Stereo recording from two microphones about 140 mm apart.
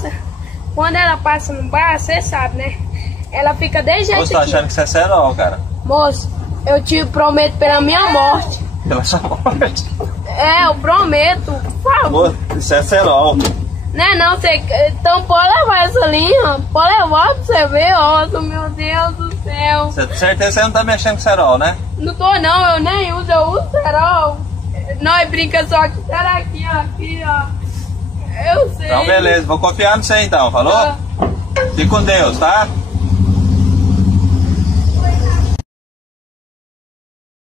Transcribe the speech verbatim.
passa, quando ela passa no bar, você sabe, né? Ela fica desse jeito. Você tá achando que você é serol, cara? Moço, eu te prometo pela minha morte. Pela sua morte? É, eu prometo, por favor. Moço, isso é serol. Né, não, você, então pode levar essa linha, pode levar pra você ver, ó, meu Deus do céu. Você tem certeza que você não tá mexendo com cerol, né? Não tô não, eu nem uso, eu uso cerol. Nós brinca só que será aqui, ó, aqui, ó. Eu sei. Então beleza, vou confiar no você então, falou? Ah. Fique com Deus, tá?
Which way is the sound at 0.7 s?
Centre (ahead or behind).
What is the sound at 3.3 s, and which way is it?
A woman's voice, 20° right (ahead or behind).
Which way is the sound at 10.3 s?
10° right (ahead or behind).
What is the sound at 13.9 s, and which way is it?
A woman's voice, 5° right (ahead or behind).